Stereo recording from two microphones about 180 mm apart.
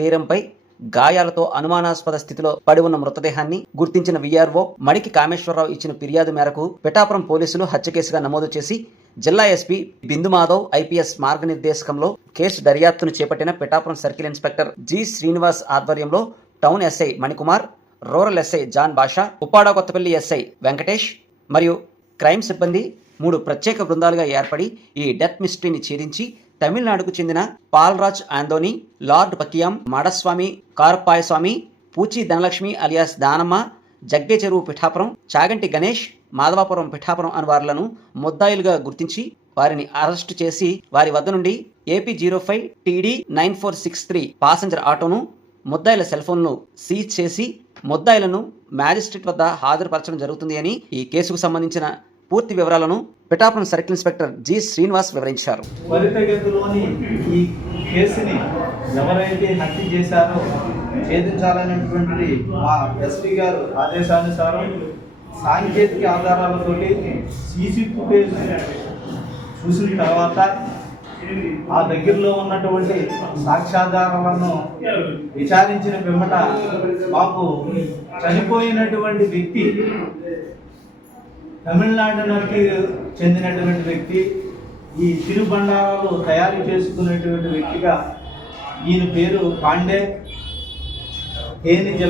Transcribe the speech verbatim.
శరీరంపై గాయాలతో అనుమానాస్పద స్థితిలో పడి ఉన్న మృతదేహాన్ని గుర్తించిన వీఆర్ఓ మడికి కామేశ్వరరావు ఇచ్చిన ఫిర్యాదు మేరకు పిఠాపురం పోలీసులు హత్య కేసుగా నమోదు చేసి జిల్లా ఎస్పీ బిందు మాధవ్ ఐపీఎస్ మార్గనిర్దేశకంలో కేసు దర్యాప్తును చేపట్టిన Pithapuram circle inspector G Srinivas ఆధ్వర్యంలో town SI Manikumar, rural SI John బాషా, ఉప్పాడ కొత్తపల్లి ఎస్ఐ వెంకటేష్ మరియు క్రైమ్ సిబ్బంది మూడు ప్రత్యేక బృందాలుగా ఏర్పడి ఈ డెత్ మిస్టరీని ఛేదించి తమిళనాడుకు చెందిన పాల్రాజ్ ఆందోని, లార్డ్ పకియాం, మాడస్వామి, కారుపాయస్వామి, పూచి ధనలక్ష్మి అలియాస్ దానమ్మ, జగ్గే చెరువు పిఠాపురం, చాగంటి గణేష్, మాధవాపురం పిఠాపురం అను వారులను ముద్దాయిలుగా గుర్తించి వారిని అరెస్టు చేసి వారి వద్ద నుండి AP zero five TD nine four six three passenger ఆటోను, ముద్దాయిల సెల్ ఫోన్ను సీజ్ చేసి ముద్దాయిలను మ్యాజిస్ట్రేట్ వద్ద హాజరుపరచడం జరుగుతుంది అని ఈ కేసుకు సంబంధించిన పూర్తి వివరాలను Pithapuram circle inspector G Srinivas వివరించారు. త్వరితగతిలోని ఈ కేసుని ఎవరైతే హత్య చేశారో ఛేదించాలనేటువంటి మా ఎస్పీ గారు ఆదేశానుసారం సాంకేతిక ఆధారాలతోటి సీసీ ఫుటేజ్ చూసిన తర్వాత ఆ దగ్గరలో ఉన్నటువంటి సాక్ష్యాధారాలను విచారించిన పిమ్మట మాకు చనిపోయినటువంటి వ్యక్తి తమిళనాడుకి చెందినటువంటి వ్యక్తి, ఈ తినుబండారాలు తయారు చేసుకునేటువంటి వ్యక్తిగా ఈయన పేరు పాండే, తేని జిల్లా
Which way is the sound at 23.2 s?
20° right (ahead or behind).